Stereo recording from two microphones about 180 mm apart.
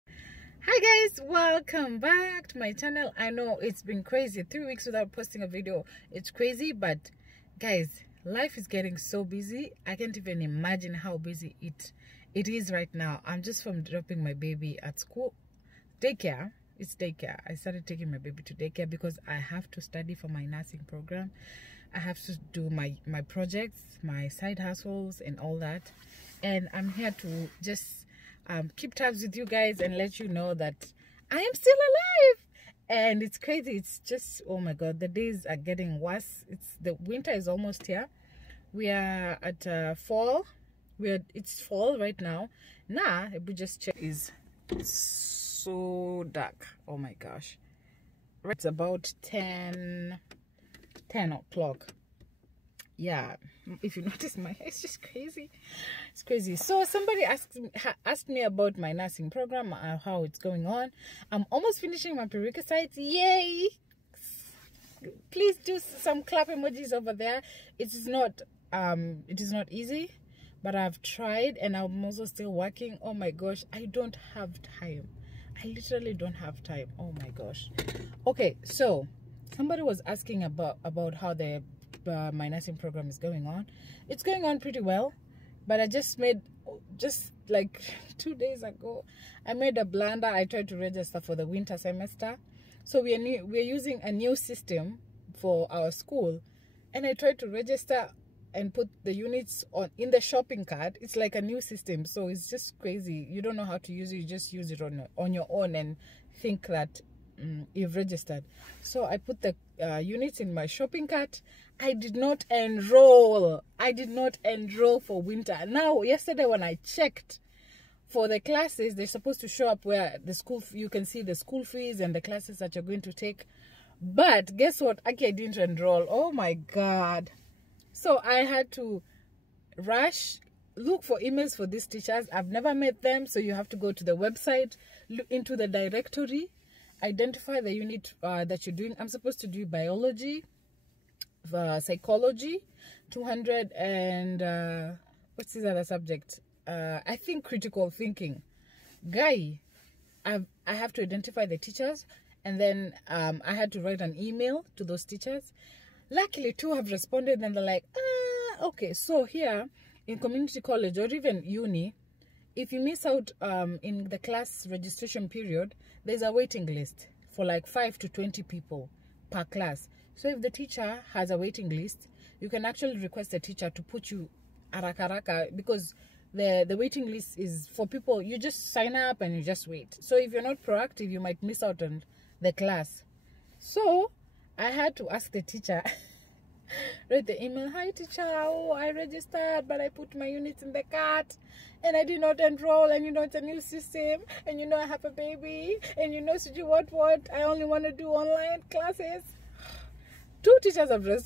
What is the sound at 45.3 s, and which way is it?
Speech, 10° left (ahead or behind).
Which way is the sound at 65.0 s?
40° right (ahead or behind).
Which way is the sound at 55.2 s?
35° right (ahead or behind).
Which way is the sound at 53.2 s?
35° right (ahead or behind).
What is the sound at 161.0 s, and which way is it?
A woman's voice, 10° left (ahead or behind).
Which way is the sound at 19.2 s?
50° right (ahead or behind).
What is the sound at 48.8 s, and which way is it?
Speech, 15° left (ahead or behind).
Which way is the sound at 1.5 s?
50° right (ahead or behind).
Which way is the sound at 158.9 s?
10° left (ahead or behind).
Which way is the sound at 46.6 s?
10° right (ahead or behind).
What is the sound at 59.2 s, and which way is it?
Speech, 10° left (ahead or behind).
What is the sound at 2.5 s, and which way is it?
Speech, 10° left (ahead or behind).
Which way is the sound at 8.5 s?
10° left (ahead or behind).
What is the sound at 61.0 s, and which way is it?
Speech, 35° right (ahead or behind).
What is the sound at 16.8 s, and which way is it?
Speech, 10° left (ahead or behind).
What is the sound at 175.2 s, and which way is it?
A woman's voice, 10° left (ahead or behind).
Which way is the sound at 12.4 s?
10° left (ahead or behind).